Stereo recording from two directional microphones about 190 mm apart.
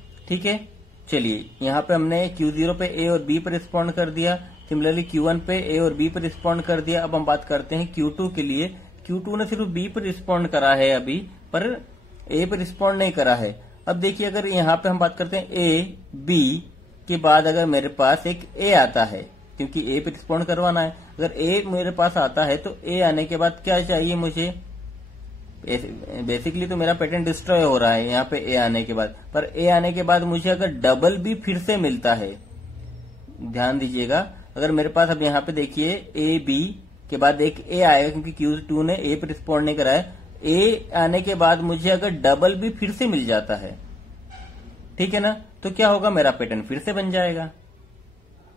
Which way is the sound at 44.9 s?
15° left (ahead or behind).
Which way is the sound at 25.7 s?
15° left (ahead or behind).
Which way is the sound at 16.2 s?
15° left (ahead or behind).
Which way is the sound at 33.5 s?
15° left (ahead or behind).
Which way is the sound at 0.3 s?
15° left (ahead or behind).